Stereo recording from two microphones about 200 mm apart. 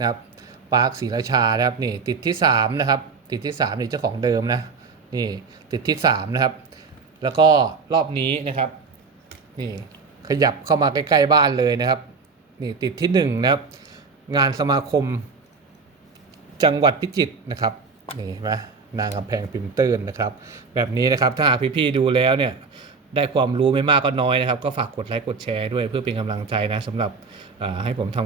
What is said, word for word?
นะครับปาร์คศรีราชานะครับนี่ติดที่สามนะครับติดที่สามนี่เจ้าของเดิมนะนี่ติดที่สามนะครับแล้วก็รอบนี้นะครับนี่ขยับเข้ามาใกล้ๆบ้านเลยนะครับนี่ติดที่หนึ่งนะครับงานสมาคมจังหวัดพิจิตรนะครับนี่เห็นไหมนางกำแพงพิมพ์ตื้นนะครับแบบนี้นะครับถ้าหากพี่ๆดูแล้วเนี่ยได้ความรู้ไม่มากก็น้อยนะครับก็ฝากกดไลค์กดแชร์ด้วยเพื่อเป็นกำลังใจนะสำหรับให้ผมทำ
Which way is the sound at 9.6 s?
20° right (ahead or behind).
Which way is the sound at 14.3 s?
15° right (ahead or behind).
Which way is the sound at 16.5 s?
20° right (ahead or behind).